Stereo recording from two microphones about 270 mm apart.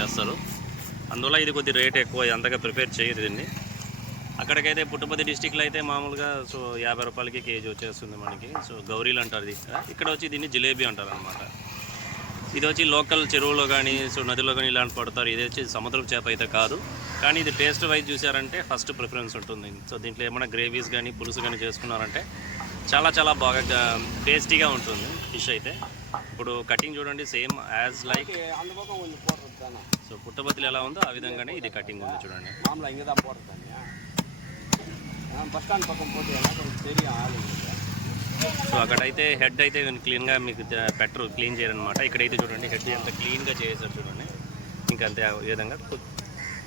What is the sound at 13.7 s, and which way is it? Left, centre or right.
Speech, centre.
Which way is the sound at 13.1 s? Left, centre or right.
Right.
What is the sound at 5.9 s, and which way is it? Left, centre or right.
Speech, right.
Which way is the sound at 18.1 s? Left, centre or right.
Right.